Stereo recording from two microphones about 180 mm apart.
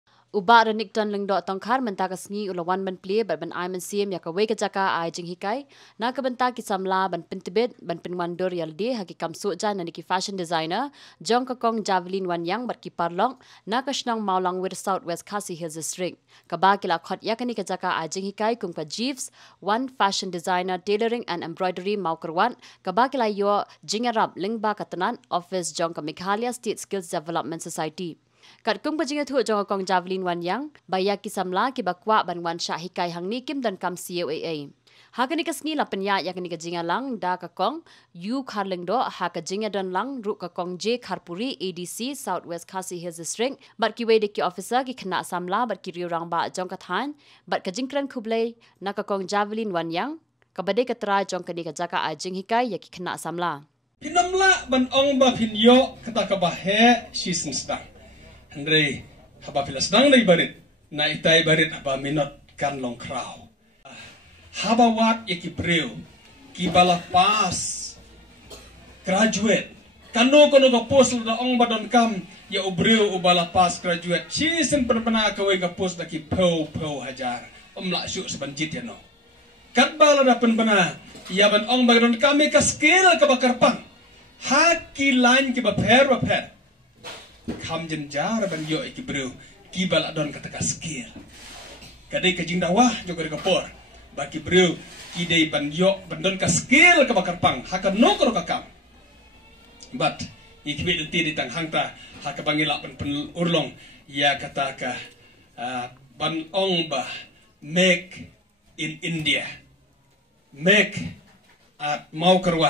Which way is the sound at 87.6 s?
40° right (ahead or behind).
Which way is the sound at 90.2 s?
40° right (ahead or behind).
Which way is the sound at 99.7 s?
40° right (ahead or behind).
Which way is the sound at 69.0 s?
40° right (ahead or behind).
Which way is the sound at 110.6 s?
40° right (ahead or behind).